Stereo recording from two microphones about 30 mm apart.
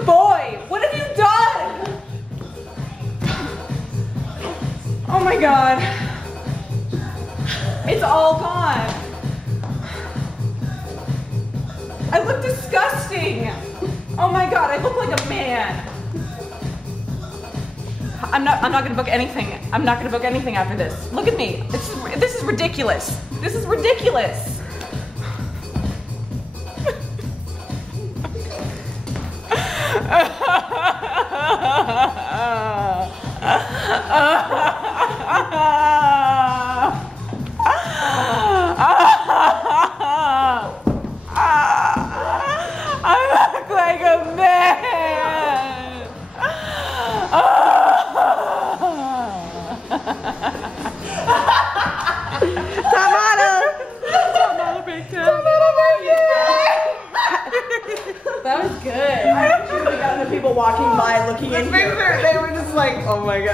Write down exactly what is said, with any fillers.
Boy, what have you done? Oh my God. It's all gone. I look disgusting. Oh my God, I look like a man. I'm not, I'm not gonna book anything. I'm not gonna book anything after this. Look at me. This is, this is ridiculous. This is ridiculous. I look like a man. Tamara! Tamara Bacon! Tamara Bacon! That was good. I actually got the people walking by looking in here. They were just like, oh my God.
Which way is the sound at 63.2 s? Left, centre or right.
Left.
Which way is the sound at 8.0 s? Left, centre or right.
Centre.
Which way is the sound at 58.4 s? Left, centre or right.
Left.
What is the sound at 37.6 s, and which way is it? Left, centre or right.
Wail, centre.